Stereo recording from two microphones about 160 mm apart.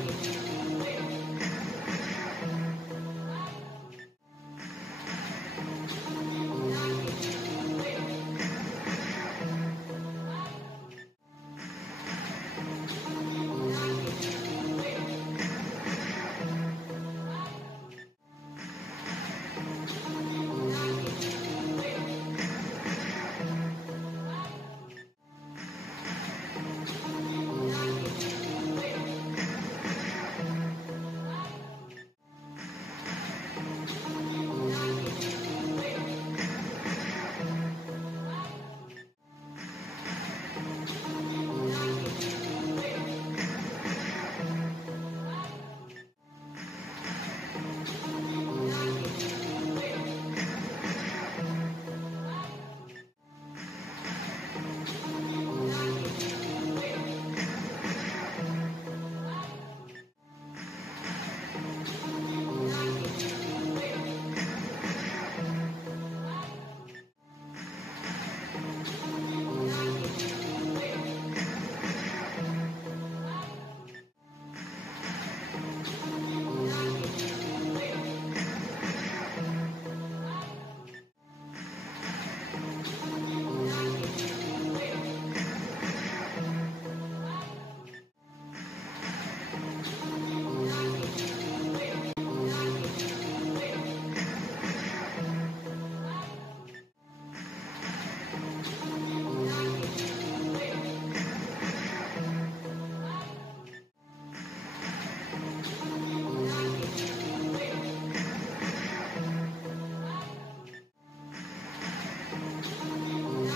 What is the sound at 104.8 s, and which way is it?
Music, centre (ahead or behind).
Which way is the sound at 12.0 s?
Centre (ahead or behind).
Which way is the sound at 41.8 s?
Centre (ahead or behind).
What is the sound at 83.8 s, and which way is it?
Music, centre (ahead or behind).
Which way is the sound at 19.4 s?
20° right (ahead or behind).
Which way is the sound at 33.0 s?
Centre (ahead or behind).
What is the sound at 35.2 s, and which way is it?
Music, centre (ahead or behind).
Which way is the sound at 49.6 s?
Centre (ahead or behind).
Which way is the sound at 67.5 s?
Centre (ahead or behind).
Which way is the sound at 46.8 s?
Centre (ahead or behind).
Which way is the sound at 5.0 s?
Centre (ahead or behind).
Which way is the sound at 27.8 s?
Centre (ahead or behind).